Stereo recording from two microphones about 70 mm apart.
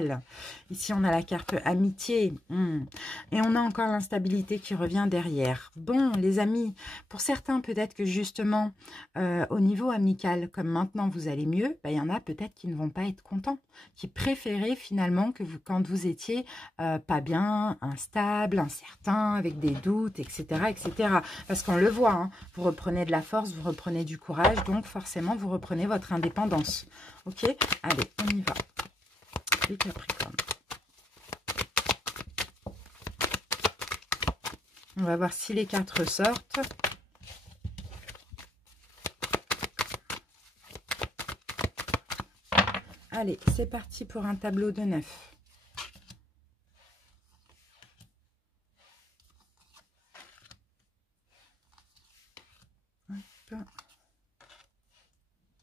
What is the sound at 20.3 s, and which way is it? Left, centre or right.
Speech, centre.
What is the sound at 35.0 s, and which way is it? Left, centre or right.
Speech, centre.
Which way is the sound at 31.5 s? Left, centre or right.
Centre.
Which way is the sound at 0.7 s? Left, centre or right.
Centre.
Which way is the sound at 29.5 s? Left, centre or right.
Centre.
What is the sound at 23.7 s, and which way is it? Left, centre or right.
Speech, centre.